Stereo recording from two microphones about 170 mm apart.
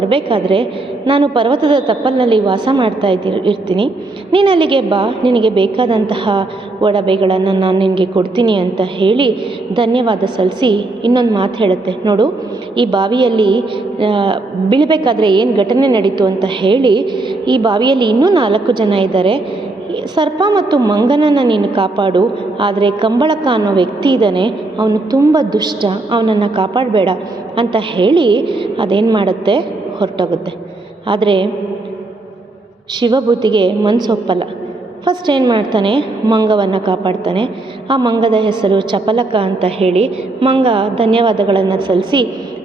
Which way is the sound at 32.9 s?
25° right (ahead or behind).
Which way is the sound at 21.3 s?
25° right (ahead or behind).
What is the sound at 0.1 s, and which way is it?
A woman's voice, 30° right (ahead or behind).